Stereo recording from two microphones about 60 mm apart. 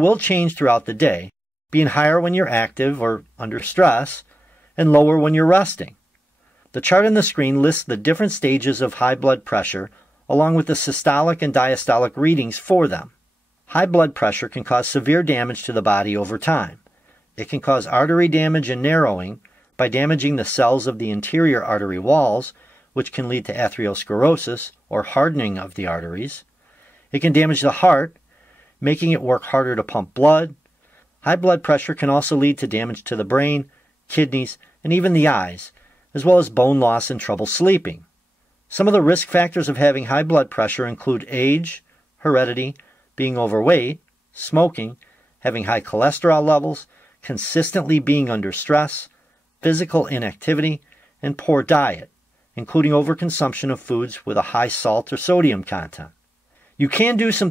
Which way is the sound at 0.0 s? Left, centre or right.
Left.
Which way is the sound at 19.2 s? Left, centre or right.
Left.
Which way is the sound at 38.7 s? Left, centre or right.
Left.